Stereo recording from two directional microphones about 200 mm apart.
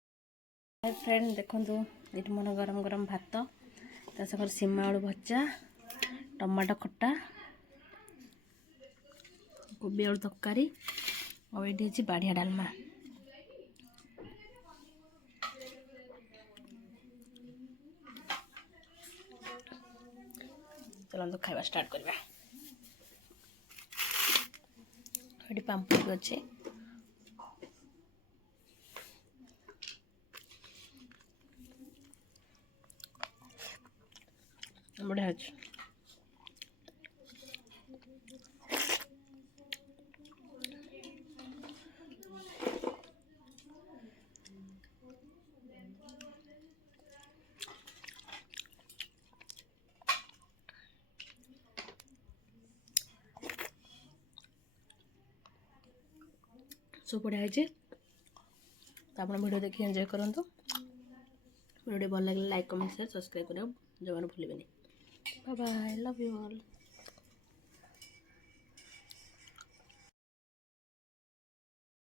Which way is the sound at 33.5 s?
10° right (ahead or behind).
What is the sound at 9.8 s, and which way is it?
Speech, 15° left (ahead or behind).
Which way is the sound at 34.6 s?
5° left (ahead or behind).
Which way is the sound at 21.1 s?
15° left (ahead or behind).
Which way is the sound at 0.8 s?
20° left (ahead or behind).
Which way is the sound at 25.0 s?
20° left (ahead or behind).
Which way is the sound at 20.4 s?
20° left (ahead or behind).